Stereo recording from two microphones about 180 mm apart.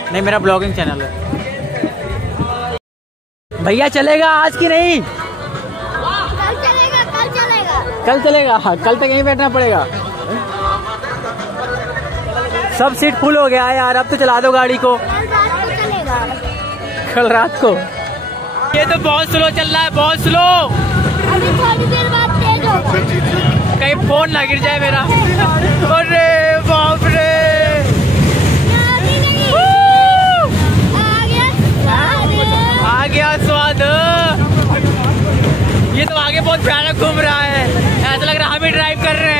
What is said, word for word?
नहीं, मेरा blogging channel है। भैया चलेगा आज की नहीं? कल चलेगा, कल चलेगा, कल चलेगा। कल तक यहीं बैठना पड़ेगा। सब सीट फुल हो गया है यार, अब तो चला दो गाड़ी को। कल रात को चलेगा, कल रात को। ये तो बहुत स्लो चल रहा है, बहुत स्लो। अभी थोड़ी देर बाद तेज होगा। कहीं फोन ना गिर जाए मेरा। अरे बाप रे, आ गया स्वाद। ये तो आगे बहुत भयानक घूम रहा है, ऐसा लग रहा है हम ही ड्राइव कर रहे हैं।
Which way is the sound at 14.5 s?
Centre (ahead or behind).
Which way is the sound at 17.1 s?
5° left (ahead or behind).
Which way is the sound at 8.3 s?
30° left (ahead or behind).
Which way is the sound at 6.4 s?
50° left (ahead or behind).